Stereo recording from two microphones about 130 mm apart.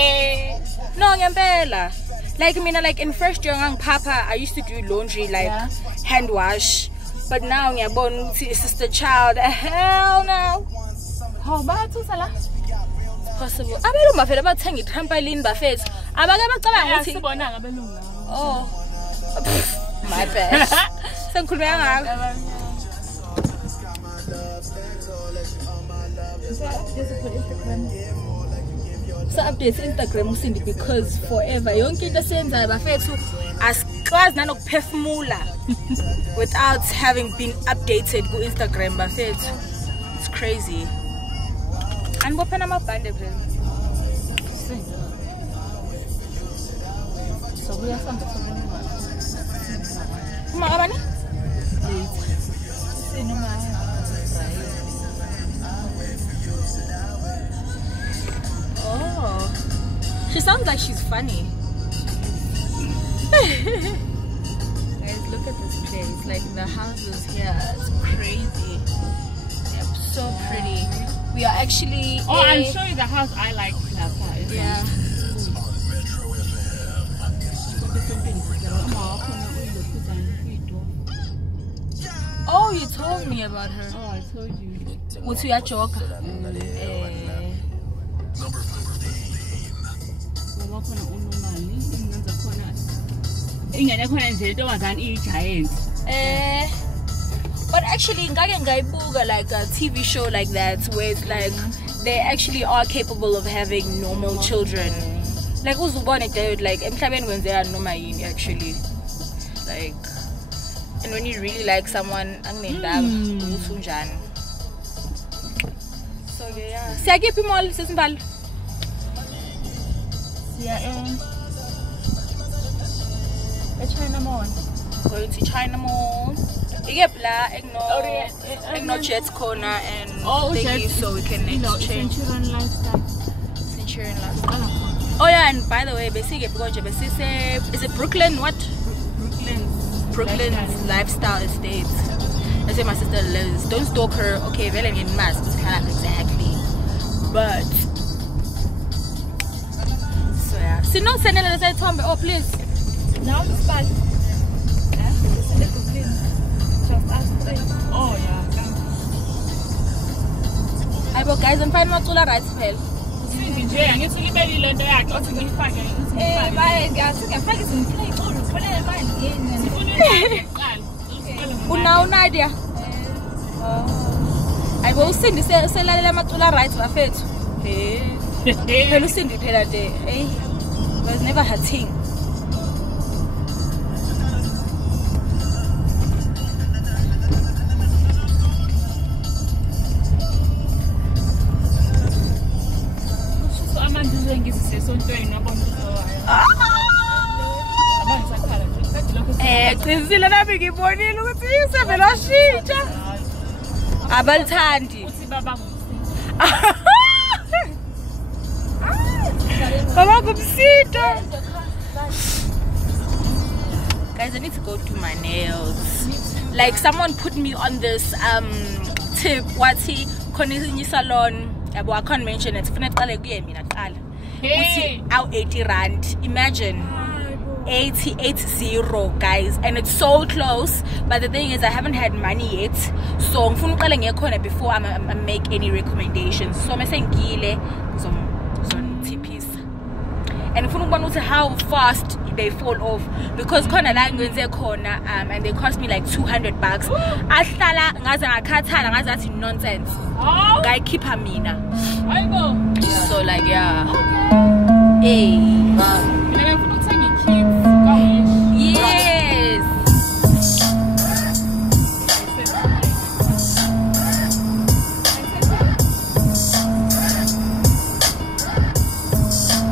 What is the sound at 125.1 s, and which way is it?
Speech, 5° right (ahead or behind).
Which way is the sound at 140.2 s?
Centre (ahead or behind).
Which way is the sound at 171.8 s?
45° left (ahead or behind).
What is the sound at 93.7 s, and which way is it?
Speech, 90° right.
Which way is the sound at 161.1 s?
40° left (ahead or behind).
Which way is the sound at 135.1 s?
Centre (ahead or behind).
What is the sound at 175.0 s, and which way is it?
Speech, 45° left (ahead or behind).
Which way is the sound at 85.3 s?
40° left (ahead or behind).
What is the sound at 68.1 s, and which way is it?
Music, 50° left (ahead or behind).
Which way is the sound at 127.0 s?
5° right (ahead or behind).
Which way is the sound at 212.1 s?
Centre (ahead or behind).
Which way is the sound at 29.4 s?
45° left (ahead or behind).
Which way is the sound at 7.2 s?
15° right (ahead or behind).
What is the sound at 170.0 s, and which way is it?
Speech, 50° left (ahead or behind).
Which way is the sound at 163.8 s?
75° right (ahead or behind).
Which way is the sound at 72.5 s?
90° right.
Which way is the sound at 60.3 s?
45° left (ahead or behind).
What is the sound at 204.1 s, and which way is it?
Speech, centre (ahead or behind).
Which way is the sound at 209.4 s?
Centre (ahead or behind).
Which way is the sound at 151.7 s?
25° left (ahead or behind).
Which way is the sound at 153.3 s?
90° right.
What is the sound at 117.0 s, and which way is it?
Speech, 5° right (ahead or behind).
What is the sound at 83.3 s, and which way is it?
Speech, 45° left (ahead or behind).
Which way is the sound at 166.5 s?
90° right.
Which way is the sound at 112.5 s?
5° right (ahead or behind).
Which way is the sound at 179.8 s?
50° left (ahead or behind).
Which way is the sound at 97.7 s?
30° left (ahead or behind).